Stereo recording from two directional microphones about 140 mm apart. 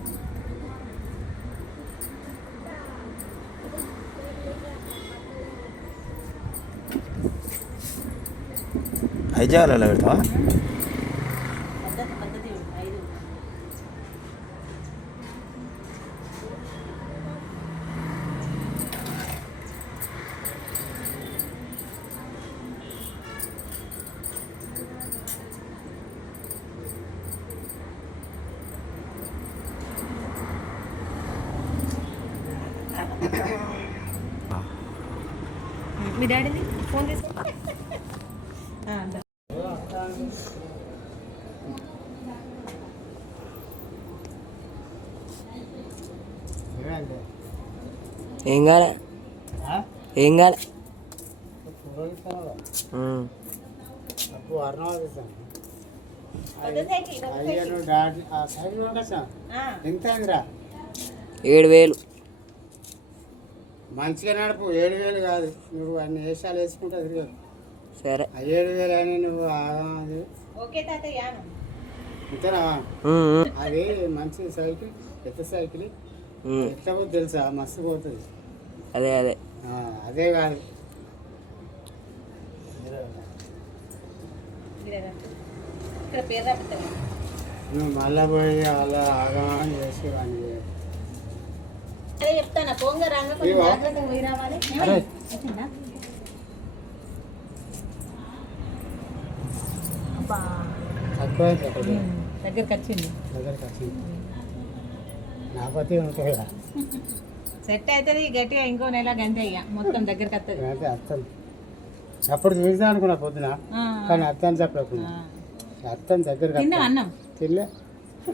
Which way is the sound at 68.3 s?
90° right.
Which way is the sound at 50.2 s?
45° right (ahead or behind).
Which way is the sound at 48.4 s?
45° right (ahead or behind).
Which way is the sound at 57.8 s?
70° right (ahead or behind).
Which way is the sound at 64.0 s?
90° right.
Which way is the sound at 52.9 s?
25° right (ahead or behind).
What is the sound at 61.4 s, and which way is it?
Speech, 40° right (ahead or behind).